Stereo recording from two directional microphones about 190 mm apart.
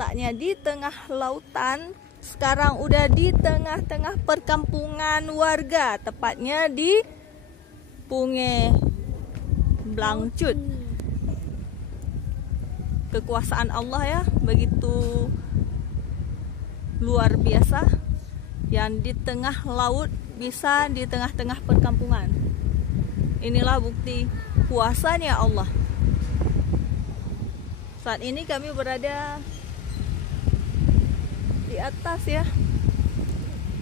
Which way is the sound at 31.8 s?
10° right (ahead or behind).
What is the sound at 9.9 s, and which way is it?
Speech, 10° left (ahead or behind).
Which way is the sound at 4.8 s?
10° left (ahead or behind).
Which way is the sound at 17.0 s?
5° left (ahead or behind).